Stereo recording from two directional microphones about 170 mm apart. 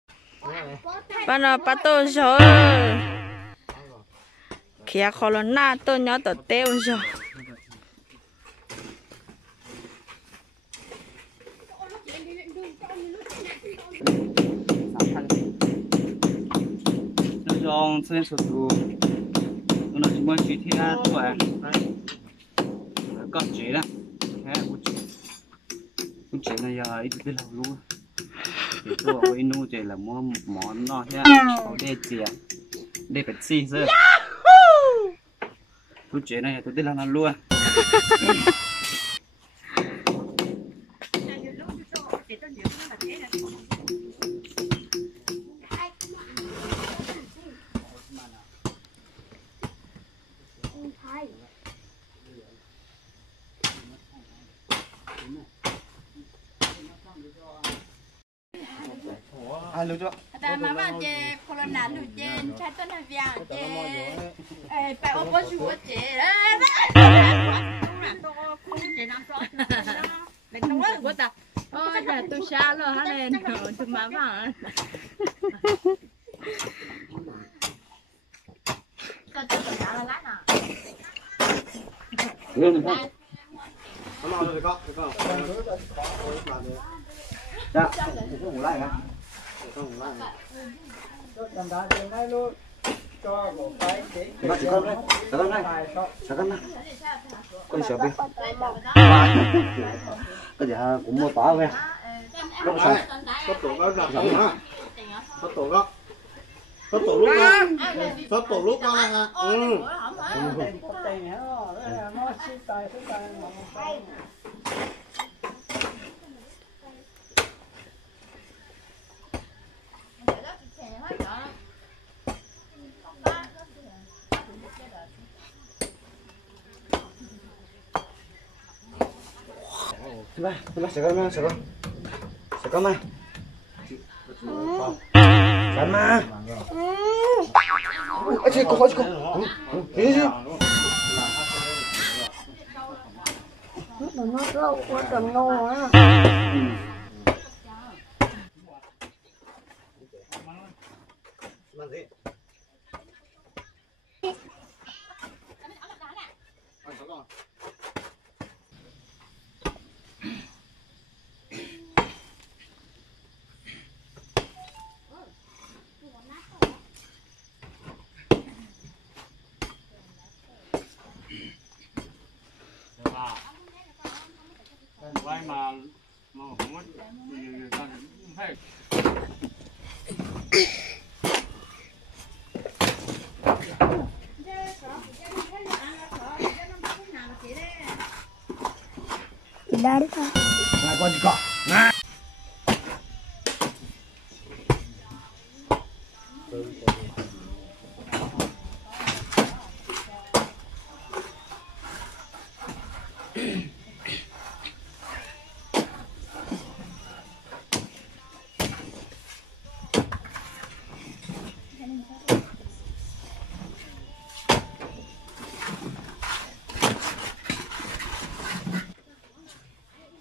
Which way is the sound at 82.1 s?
10° left (ahead or behind).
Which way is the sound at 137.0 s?
20° right (ahead or behind).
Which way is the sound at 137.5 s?
Centre (ahead or behind).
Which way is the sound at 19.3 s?
15° left (ahead or behind).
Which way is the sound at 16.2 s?
15° left (ahead or behind).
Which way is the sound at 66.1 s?
85° right.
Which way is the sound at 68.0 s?
75° right (ahead or behind).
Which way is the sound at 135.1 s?
Centre (ahead or behind).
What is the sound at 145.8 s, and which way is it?
Music, centre (ahead or behind).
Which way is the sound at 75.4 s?
5° left (ahead or behind).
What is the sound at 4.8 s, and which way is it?
Speech, 5° right (ahead or behind).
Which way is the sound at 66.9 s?
Centre (ahead or behind).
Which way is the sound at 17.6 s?
Centre (ahead or behind).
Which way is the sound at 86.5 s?
25° left (ahead or behind).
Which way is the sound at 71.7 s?
75° right (ahead or behind).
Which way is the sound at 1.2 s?
5° right (ahead or behind).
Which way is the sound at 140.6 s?
Centre (ahead or behind).